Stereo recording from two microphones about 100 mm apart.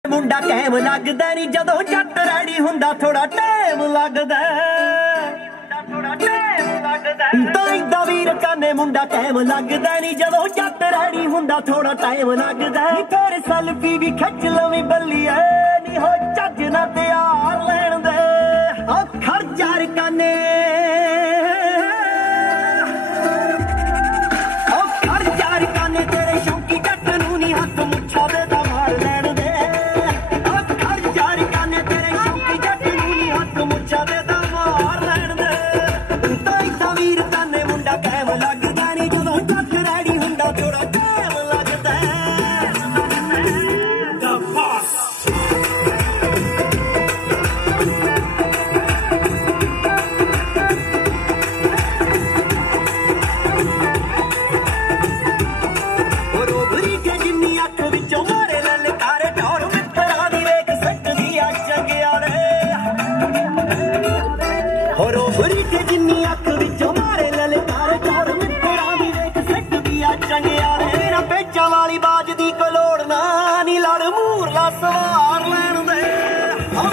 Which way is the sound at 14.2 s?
15° right (ahead or behind).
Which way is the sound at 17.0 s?
15° right (ahead or behind).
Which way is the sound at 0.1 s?
10° right (ahead or behind).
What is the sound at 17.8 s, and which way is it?
Music, 15° right (ahead or behind).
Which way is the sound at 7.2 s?
Centre (ahead or behind).